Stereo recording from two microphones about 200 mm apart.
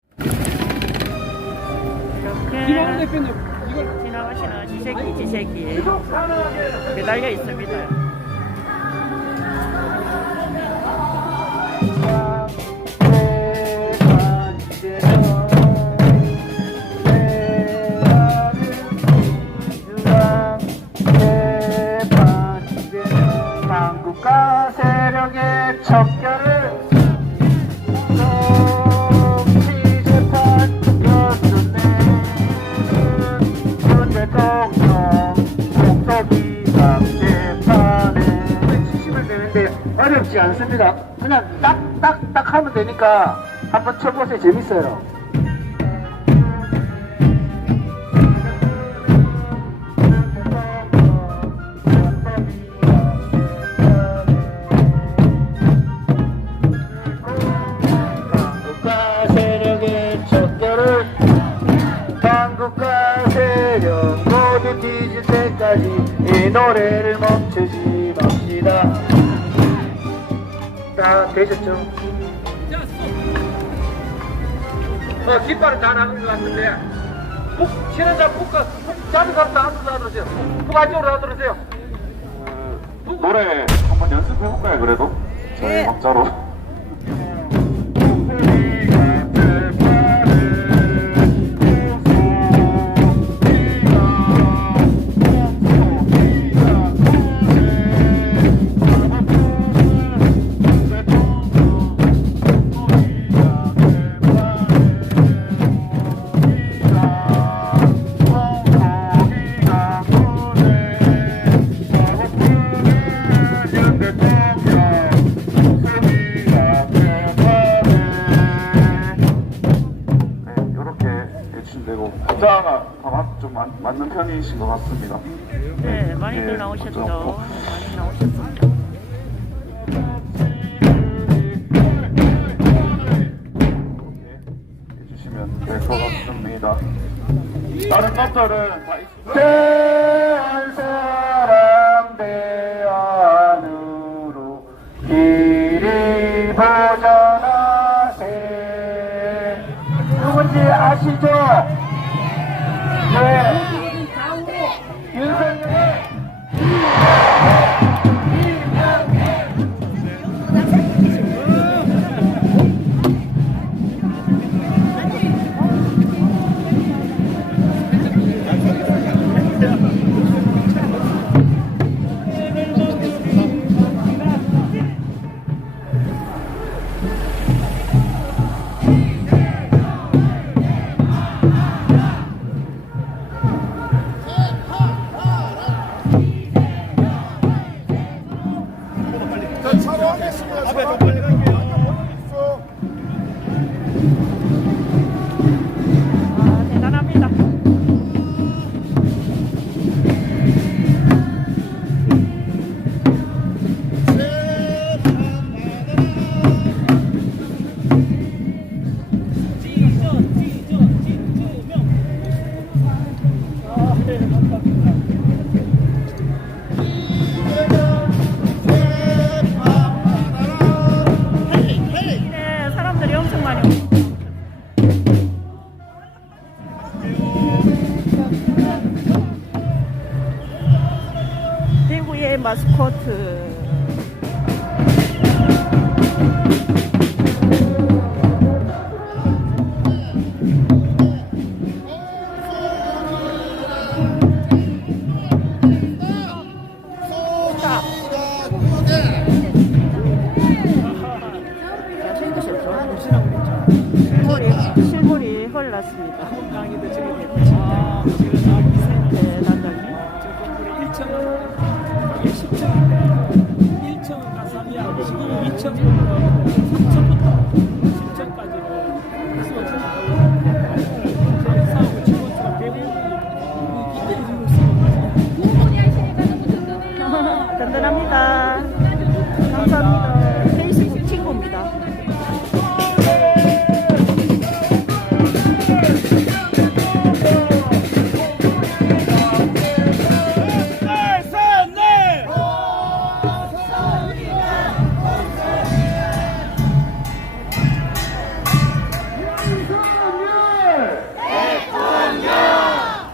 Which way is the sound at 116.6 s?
50° right (ahead or behind).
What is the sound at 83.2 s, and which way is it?
Speech, 30° right (ahead or behind).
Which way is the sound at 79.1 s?
15° left (ahead or behind).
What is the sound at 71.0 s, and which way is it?
Speech, 65° left (ahead or behind).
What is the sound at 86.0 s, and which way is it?
Speech, 30° right (ahead or behind).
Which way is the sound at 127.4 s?
30° left (ahead or behind).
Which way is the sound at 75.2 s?
65° left (ahead or behind).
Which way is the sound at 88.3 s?
60° left (ahead or behind).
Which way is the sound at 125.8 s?
10° left (ahead or behind).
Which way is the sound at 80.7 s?
5° right (ahead or behind).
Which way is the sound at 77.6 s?
45° left (ahead or behind).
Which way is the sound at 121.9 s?
25° left (ahead or behind).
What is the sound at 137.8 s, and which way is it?
A man's voice, 30° left (ahead or behind).